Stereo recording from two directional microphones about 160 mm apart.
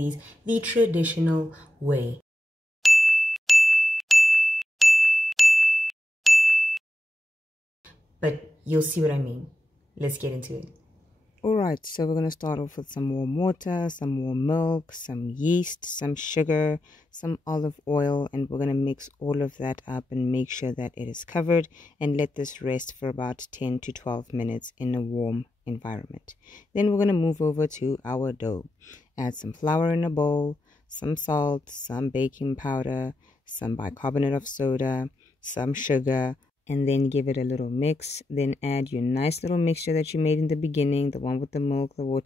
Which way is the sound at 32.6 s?
55° left (ahead or behind).